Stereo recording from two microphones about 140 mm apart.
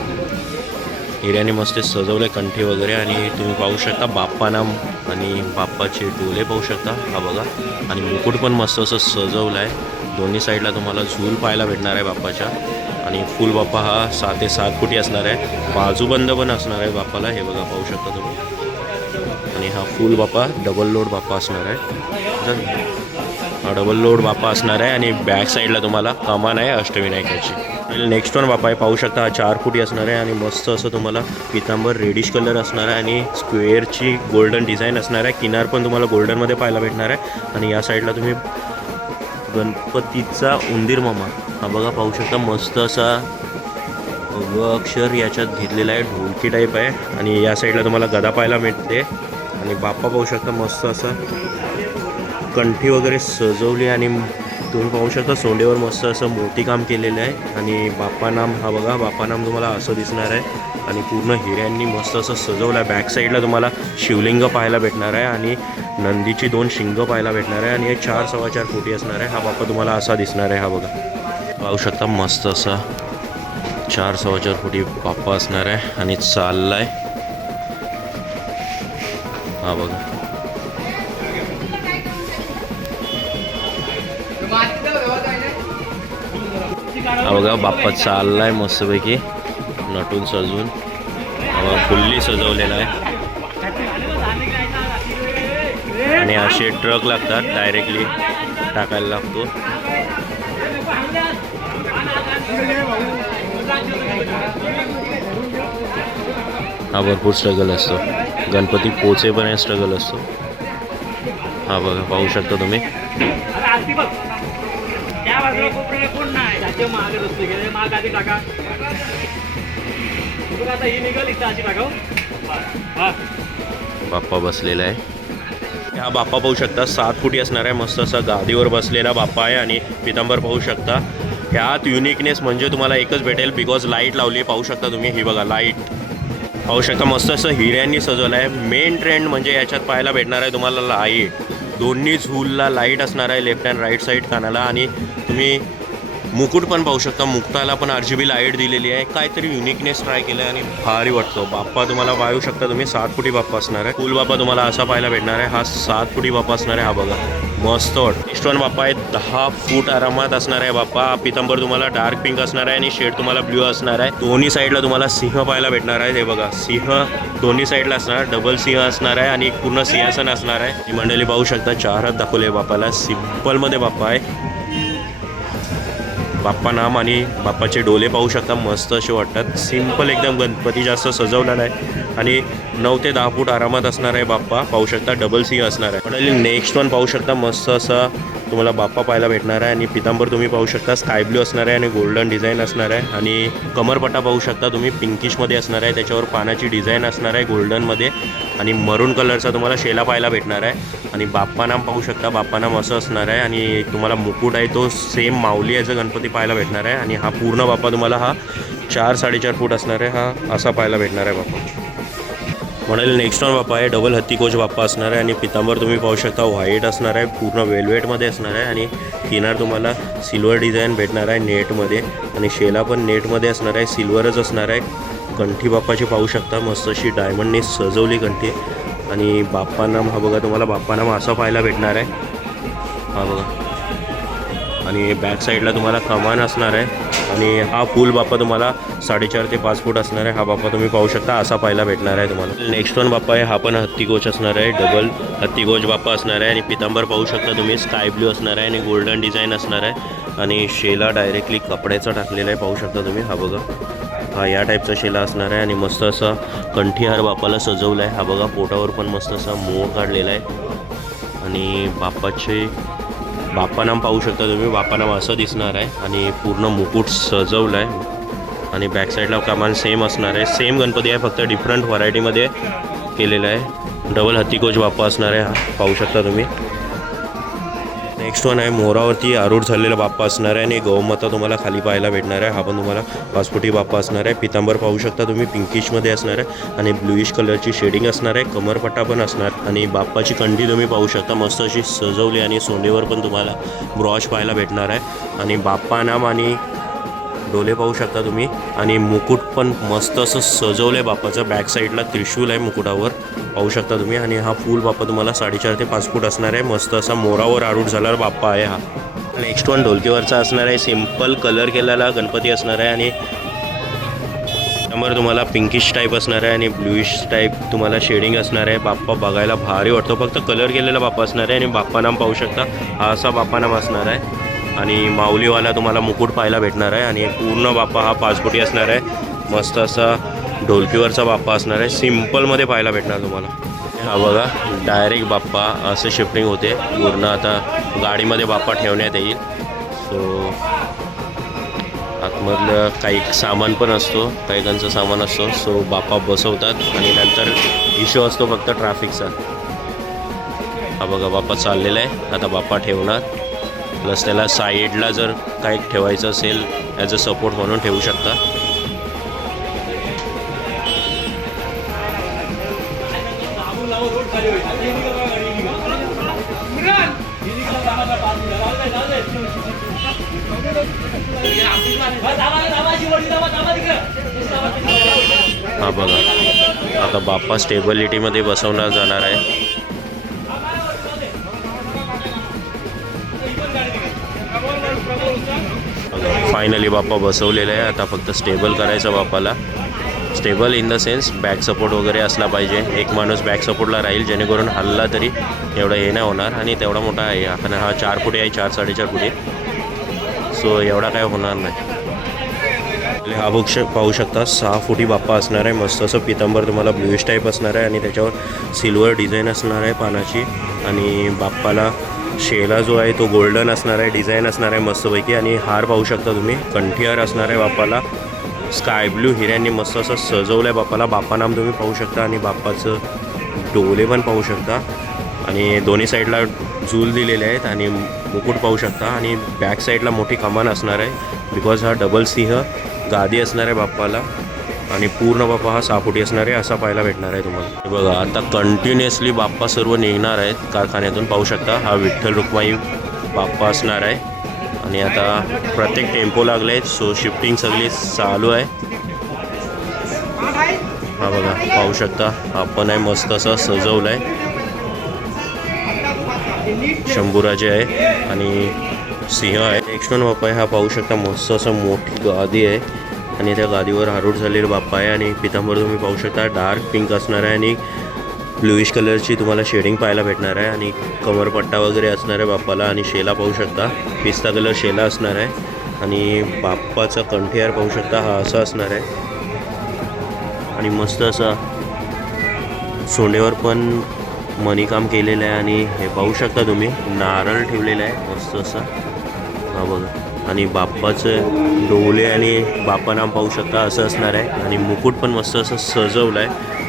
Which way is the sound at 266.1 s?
25° right (ahead or behind).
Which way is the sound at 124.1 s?
20° left (ahead or behind).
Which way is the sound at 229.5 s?
Centre (ahead or behind).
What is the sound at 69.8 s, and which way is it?
Speech, centre (ahead or behind).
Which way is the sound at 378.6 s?
10° left (ahead or behind).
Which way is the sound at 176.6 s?
Centre (ahead or behind).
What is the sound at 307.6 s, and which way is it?
Speech, 5° left (ahead or behind).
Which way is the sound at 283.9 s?
Centre (ahead or behind).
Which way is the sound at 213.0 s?
10° right (ahead or behind).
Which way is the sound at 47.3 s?
Centre (ahead or behind).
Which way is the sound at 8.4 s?
10° left (ahead or behind).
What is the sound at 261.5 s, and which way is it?
Speech, 10° right (ahead or behind).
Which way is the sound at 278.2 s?
Centre (ahead or behind).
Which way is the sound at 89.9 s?
5° left (ahead or behind).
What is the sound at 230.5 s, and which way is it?
Speech, 10° left (ahead or behind).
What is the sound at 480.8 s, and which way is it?
Speech, 5° left (ahead or behind).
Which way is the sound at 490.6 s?
5° left (ahead or behind).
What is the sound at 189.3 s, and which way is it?
Speech, 15° right (ahead or behind).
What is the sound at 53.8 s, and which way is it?
Speech, 5° left (ahead or behind).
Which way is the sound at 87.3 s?
10° left (ahead or behind).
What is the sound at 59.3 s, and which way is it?
Speech, 5° left (ahead or behind).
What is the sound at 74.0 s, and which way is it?
Speech, 15° right (ahead or behind).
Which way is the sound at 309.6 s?
20° right (ahead or behind).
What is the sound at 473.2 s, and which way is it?
Speech, 10° left (ahead or behind).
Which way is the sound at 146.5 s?
Centre (ahead or behind).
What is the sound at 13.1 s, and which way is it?
Speech, 5° left (ahead or behind).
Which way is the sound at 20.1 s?
15° left (ahead or behind).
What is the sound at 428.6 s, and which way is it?
Speech, centre (ahead or behind).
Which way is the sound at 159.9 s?
20° right (ahead or behind).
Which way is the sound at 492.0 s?
25° left (ahead or behind).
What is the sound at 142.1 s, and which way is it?
Speech, 5° right (ahead or behind).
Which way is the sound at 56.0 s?
Centre (ahead or behind).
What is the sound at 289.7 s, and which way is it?
Speech, 20° right (ahead or behind).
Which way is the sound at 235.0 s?
Centre (ahead or behind).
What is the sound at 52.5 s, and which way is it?
A man's voice, 15° right (ahead or behind).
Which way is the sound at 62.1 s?
5° right (ahead or behind).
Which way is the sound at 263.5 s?
15° right (ahead or behind).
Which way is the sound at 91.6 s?
5° left (ahead or behind).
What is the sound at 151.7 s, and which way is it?
Speech, centre (ahead or behind).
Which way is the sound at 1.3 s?
Centre (ahead or behind).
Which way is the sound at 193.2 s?
10° right (ahead or behind).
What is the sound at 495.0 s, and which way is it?
Speech, 10° left (ahead or behind).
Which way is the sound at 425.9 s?
5° left (ahead or behind).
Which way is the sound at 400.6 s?
15° left (ahead or behind).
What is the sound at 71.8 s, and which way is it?
Speech, 5° right (ahead or behind).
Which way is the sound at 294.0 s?
20° right (ahead or behind).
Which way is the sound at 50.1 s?
15° right (ahead or behind).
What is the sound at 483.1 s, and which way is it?
Speech, centre (ahead or behind).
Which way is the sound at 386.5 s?
5° left (ahead or behind).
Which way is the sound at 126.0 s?
5° left (ahead or behind).